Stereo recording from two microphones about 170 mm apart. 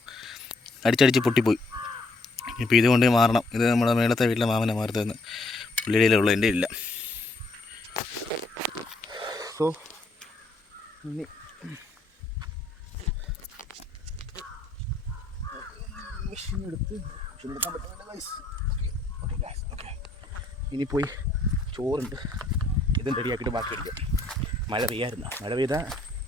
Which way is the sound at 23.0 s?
25° right (ahead or behind).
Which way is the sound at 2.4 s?
Centre (ahead or behind).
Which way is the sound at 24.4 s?
35° right (ahead or behind).